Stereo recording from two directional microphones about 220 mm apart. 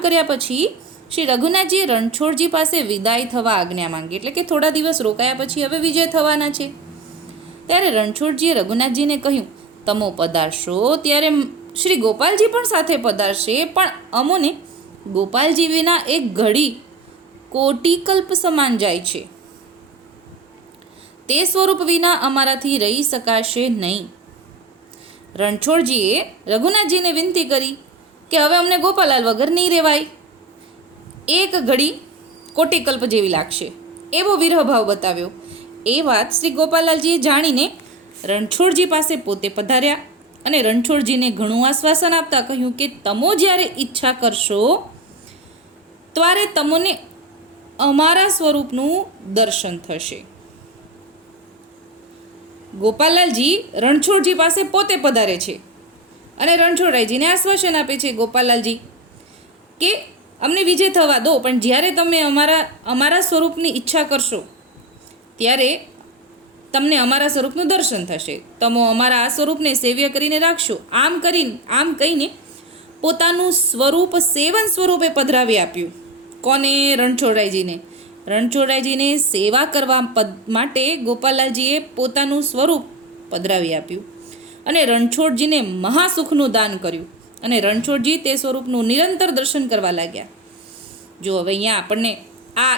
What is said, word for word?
કર્યા પછી શ્રી રઘુનાથજી રણછોડજી પાસે વિદાય થવા આજ્ઞા માંગી, એટલે કે થોડા દિવસ રોકાયા પછી હવે વિજય થવાના છે. ત્યારે રણછોડજીએ રઘુનાથજીને કહ્યું, તમો પધારશો ત્યારે શ્રી ગોપાલજી પણ સાથે પધારશે, પણ અમોને ગોપાલજી વિના એક ઘડી કોટિકલ્પ સમાન જાય છે. તે સ્વરૂપ વિના અમારાથી રહી શકાશે નહીં. રણછોડજીએ રઘુનાથજીને વિનંતી કરી કે હવે અમને ગોપાલાલ વગર નહીં રહેવાય. એક ઘડી કોટિકલ્પ જેવી લાગશે એવો વિરહભાવ બતાવ્યો. એ વાત શ્રી ગોપાલાલજીએ જાણીને રણછોડજી પાસે પોતે પધાર્યા અને રણછોડજીને ઘણું આશ્વાસન આપતા કહ્યું કે તમો જ્યારે ઈચ્છા કરશો ત્યારે તમોને અમારા સ્વરૂપનું દર્શન થશે. ગોપાલાલજી રણછોડજી પાસે પોતે પધારે છે અને રણછોડરાયજીને આશ્વાસન આપે છે ગોપાલાલજી કે અમને વિજય થવા દો, પણ જ્યારે તમે અમારા અમારા સ્વરૂપની ઈચ્છા કરશો ત્યારે તમને અમારા સ્વરૂપનું દર્શન થશે. તમો અમારા આ સ્વરૂપને સેવ્ય કરીને રાખશો. આમ કરીને આમ કહીને પોતાનું સ્વરૂપ સેવન સ્વરૂપે પધરાવી આપ્યું. કોને? રણછોડરાયજીને. રણછોડરાયજીને સેવા કરવા માટે ગોપાલાલજીએ પોતાનું સ્વરૂપ પધરાવી આપ્યું અને રણછોડજીને મહાસુખનું દાન કર્યું અને રણછોડજી તે સ્વરૂપનું નિરંતર દર્શન કરવા લાગ્યા. જો હવે અહીંયા આપણને આ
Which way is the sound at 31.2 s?
25° right (ahead or behind).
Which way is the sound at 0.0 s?
25° right (ahead or behind).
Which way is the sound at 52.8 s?
25° right (ahead or behind).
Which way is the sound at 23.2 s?
25° right (ahead or behind).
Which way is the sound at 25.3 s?
25° right (ahead or behind).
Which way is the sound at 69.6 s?
25° right (ahead or behind).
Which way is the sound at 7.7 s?
25° right (ahead or behind).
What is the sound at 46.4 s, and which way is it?
A woman's voice, 25° right (ahead or behind).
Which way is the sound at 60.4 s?
25° right (ahead or behind).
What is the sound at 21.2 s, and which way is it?
A woman's voice, 25° right (ahead or behind).